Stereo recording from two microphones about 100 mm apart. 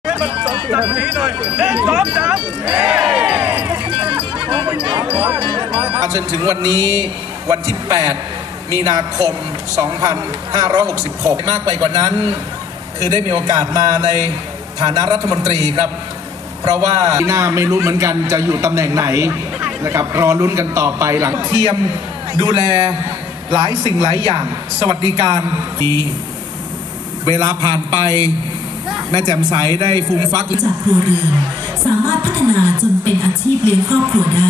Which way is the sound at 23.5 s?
40° right (ahead or behind).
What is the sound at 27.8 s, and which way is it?
A man's voice, 35° left (ahead or behind).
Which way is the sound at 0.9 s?
15° right (ahead or behind).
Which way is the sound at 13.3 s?
35° right (ahead or behind).